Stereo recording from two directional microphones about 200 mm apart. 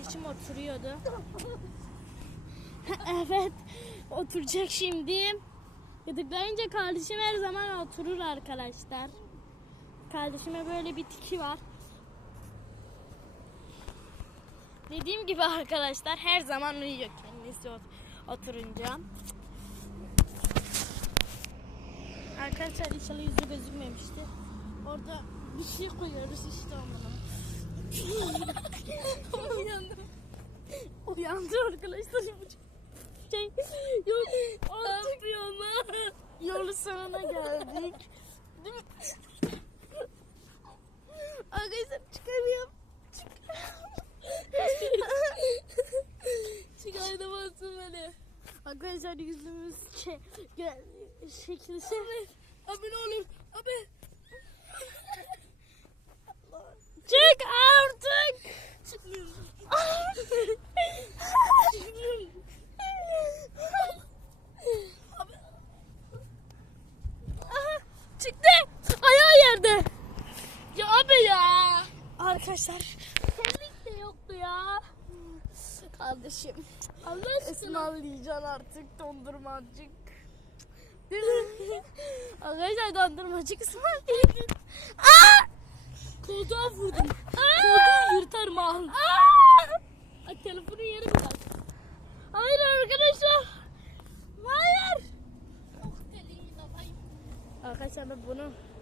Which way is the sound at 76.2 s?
10° right (ahead or behind).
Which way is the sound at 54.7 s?
45° left (ahead or behind).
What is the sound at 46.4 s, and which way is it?
Whimper, 25° left (ahead or behind).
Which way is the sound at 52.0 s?
30° left (ahead or behind).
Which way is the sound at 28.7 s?
10° left (ahead or behind).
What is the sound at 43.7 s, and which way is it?
Whimper, 20° left (ahead or behind).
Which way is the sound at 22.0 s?
Centre (ahead or behind).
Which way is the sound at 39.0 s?
30° left (ahead or behind).